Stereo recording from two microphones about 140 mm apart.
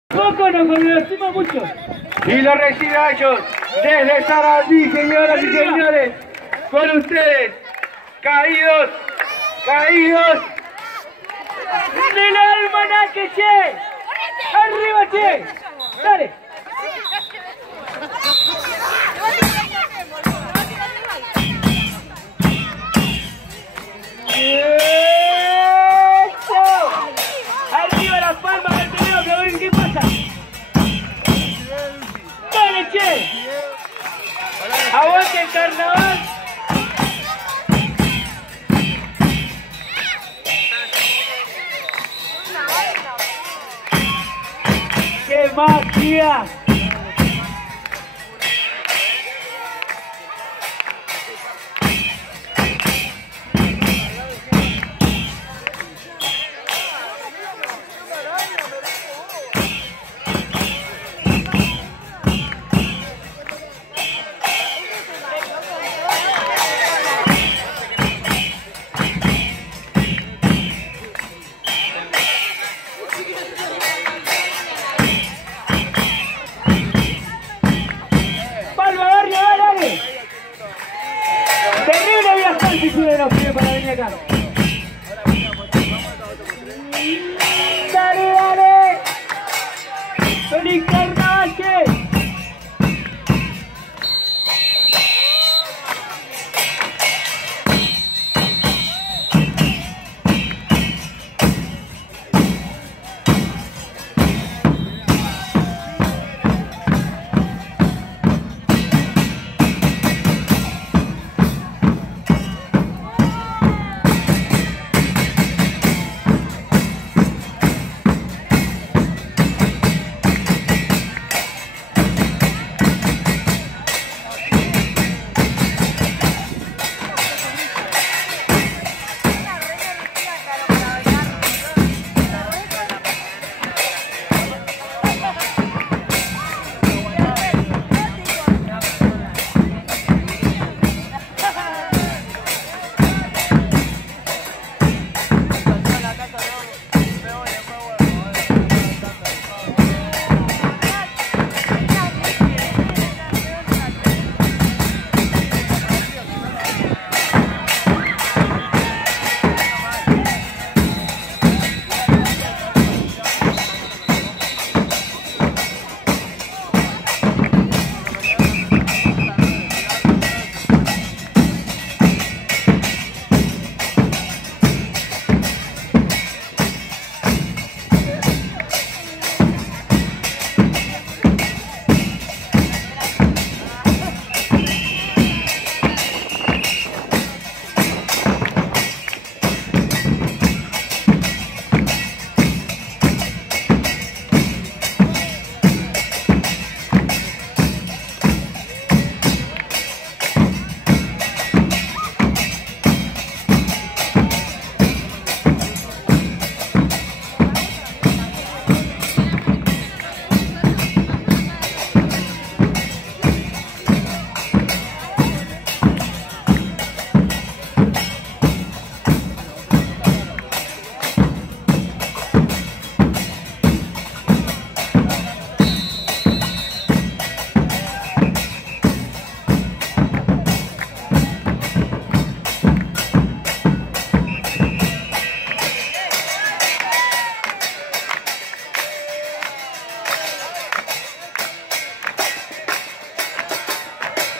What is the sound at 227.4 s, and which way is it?
Drum, 15° left (ahead or behind).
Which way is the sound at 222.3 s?
15° left (ahead or behind).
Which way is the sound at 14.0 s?
10° right (ahead or behind).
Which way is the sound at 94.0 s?
10° right (ahead or behind).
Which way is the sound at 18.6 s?
25° right (ahead or behind).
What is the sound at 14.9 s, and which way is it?
Speech, centre (ahead or behind).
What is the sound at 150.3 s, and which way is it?
Music, 15° left (ahead or behind).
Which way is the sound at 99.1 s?
5° right (ahead or behind).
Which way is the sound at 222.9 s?
15° left (ahead or behind).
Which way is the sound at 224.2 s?
15° left (ahead or behind).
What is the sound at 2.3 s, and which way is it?
Speech, 5° left (ahead or behind).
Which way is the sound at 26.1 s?
15° right (ahead or behind).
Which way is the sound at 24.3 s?
10° left (ahead or behind).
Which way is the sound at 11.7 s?
15° right (ahead or behind).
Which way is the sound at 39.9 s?
70° right (ahead or behind).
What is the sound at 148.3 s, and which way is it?
Music, 5° left (ahead or behind).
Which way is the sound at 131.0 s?
5° right (ahead or behind).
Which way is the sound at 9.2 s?
30° right (ahead or behind).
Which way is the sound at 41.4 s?
90° right.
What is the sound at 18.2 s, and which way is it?
Chatter, 10° right (ahead or behind).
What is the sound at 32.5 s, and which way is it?
Music, 5° right (ahead or behind).